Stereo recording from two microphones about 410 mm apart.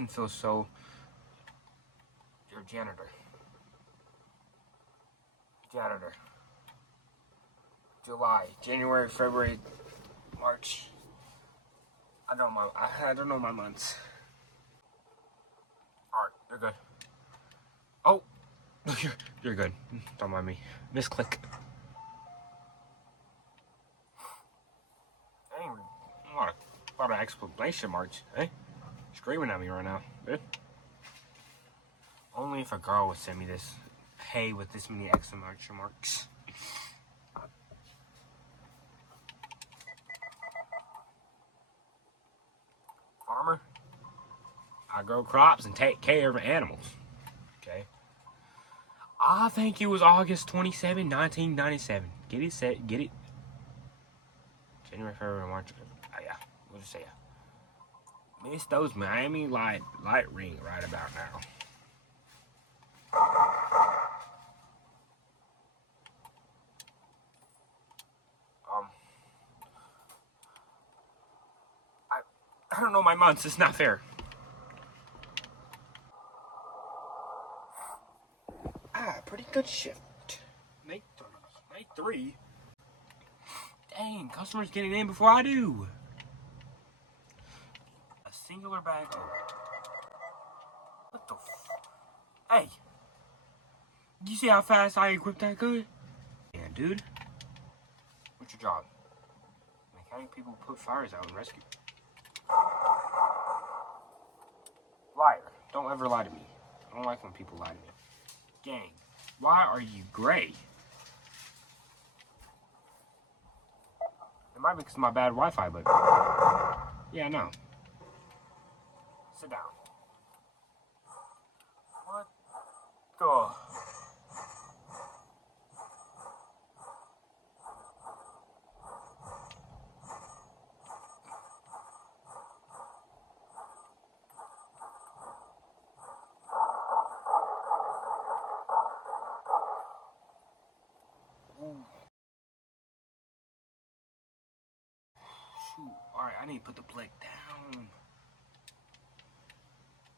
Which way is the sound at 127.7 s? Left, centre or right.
Centre.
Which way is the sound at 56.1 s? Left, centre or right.
Centre.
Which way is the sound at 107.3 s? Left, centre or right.
Centre.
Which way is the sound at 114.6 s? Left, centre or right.
Centre.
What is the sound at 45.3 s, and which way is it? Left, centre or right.
Speech, centre.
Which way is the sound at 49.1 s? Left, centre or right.
Centre.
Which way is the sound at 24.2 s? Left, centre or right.
Centre.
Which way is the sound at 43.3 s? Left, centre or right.
Right.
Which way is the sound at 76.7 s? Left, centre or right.
Centre.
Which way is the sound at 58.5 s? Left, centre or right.
Centre.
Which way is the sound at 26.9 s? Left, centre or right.
Centre.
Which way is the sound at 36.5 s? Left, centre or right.
Centre.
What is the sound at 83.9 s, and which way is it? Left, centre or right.
Speech, centre.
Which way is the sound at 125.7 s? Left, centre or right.
Centre.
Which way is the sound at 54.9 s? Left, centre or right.
Centre.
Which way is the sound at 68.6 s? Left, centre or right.
Centre.